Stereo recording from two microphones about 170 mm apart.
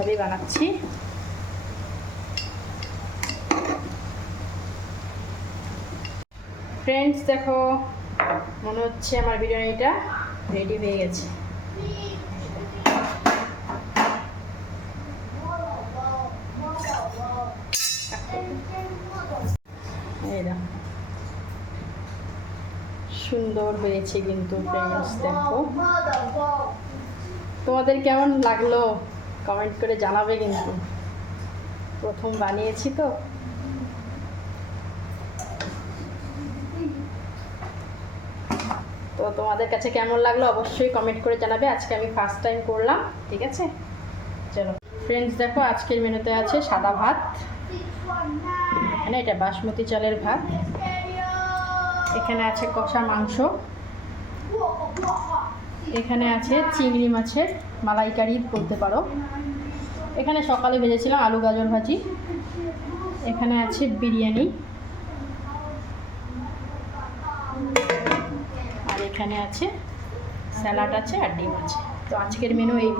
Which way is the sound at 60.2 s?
30° left (ahead or behind).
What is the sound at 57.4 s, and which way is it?
A woman's voice, 20° left (ahead or behind).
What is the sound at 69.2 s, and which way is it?
A woman's voice, centre (ahead or behind).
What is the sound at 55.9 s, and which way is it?
A woman's voice, 35° left (ahead or behind).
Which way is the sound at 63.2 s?
20° left (ahead or behind).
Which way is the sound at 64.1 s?
5° left (ahead or behind).